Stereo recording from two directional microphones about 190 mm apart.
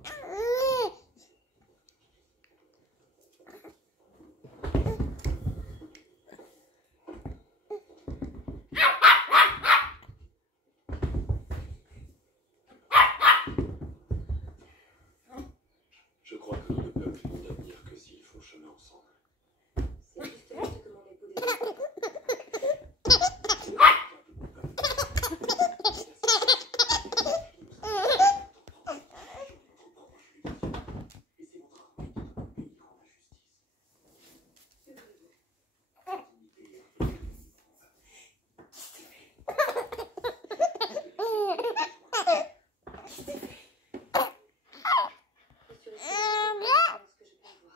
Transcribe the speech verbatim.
Je crois que nous ne peuvent plus d'avenir que s'ils font chemin ensemble. C'est justement ce que mon époux désire.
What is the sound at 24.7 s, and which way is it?
Laughter, 20° left (ahead or behind).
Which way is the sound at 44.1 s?
20° left (ahead or behind).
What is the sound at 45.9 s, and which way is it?
Babbling, 20° left (ahead or behind).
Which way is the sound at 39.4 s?
5° left (ahead or behind).